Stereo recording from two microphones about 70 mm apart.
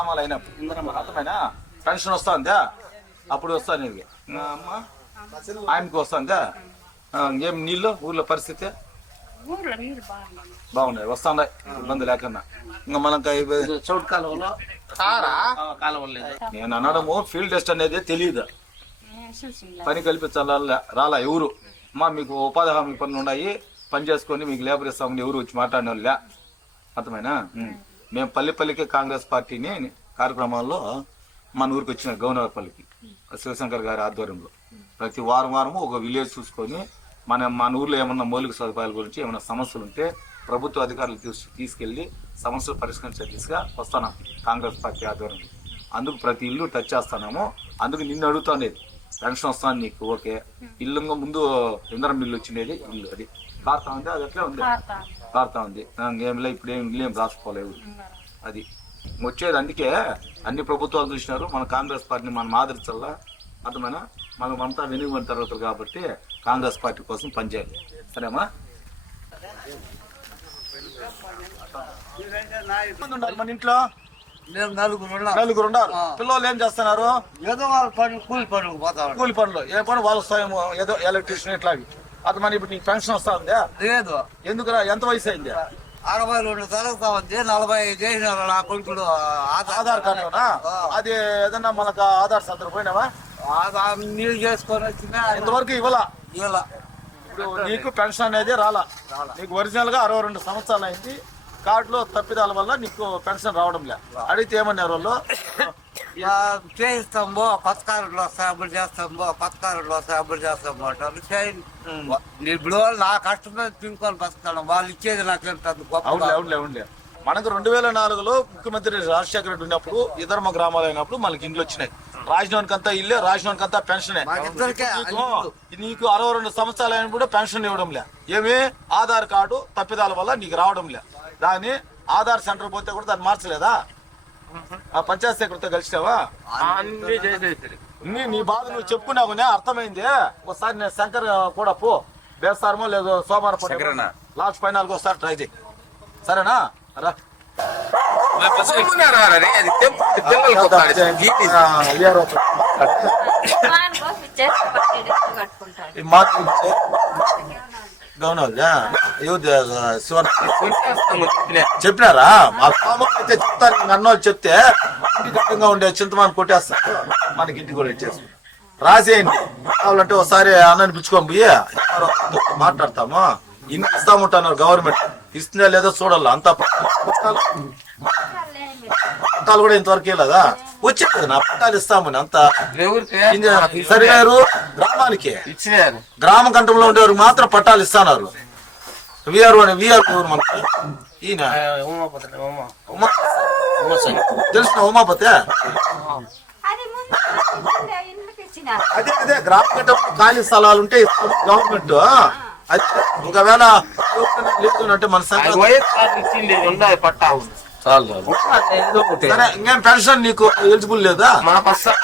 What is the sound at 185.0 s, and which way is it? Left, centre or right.
A man's voice, centre.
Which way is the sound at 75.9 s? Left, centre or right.
Left.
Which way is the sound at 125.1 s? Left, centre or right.
Centre.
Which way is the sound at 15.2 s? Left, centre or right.
Centre.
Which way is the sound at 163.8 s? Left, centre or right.
Centre.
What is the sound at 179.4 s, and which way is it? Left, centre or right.
A man's voice, centre.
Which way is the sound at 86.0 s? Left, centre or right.
Left.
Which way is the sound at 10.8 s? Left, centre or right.
Centre.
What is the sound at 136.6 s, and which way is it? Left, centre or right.
A man's voice, right.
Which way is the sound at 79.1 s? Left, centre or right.
Centre.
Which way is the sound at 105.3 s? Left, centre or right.
Left.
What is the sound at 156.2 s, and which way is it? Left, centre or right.
Dog, right.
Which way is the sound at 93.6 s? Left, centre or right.
Left.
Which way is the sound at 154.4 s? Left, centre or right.
Right.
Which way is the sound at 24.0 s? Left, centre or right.
Centre.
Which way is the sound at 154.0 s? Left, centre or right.
Right.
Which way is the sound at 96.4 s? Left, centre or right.
Left.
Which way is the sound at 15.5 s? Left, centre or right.
Centre.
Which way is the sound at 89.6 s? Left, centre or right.
Centre.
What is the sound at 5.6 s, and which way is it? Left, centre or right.
A man's voice, centre.